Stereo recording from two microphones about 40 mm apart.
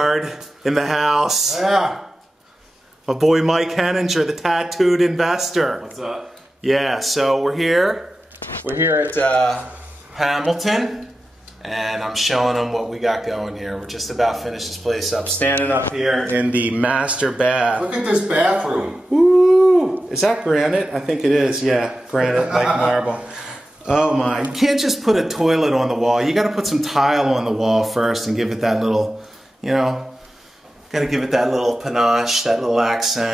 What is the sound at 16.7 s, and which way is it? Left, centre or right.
Speech, right.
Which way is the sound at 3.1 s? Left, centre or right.
Centre.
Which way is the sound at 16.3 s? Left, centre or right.
Right.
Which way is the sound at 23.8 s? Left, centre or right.
Centre.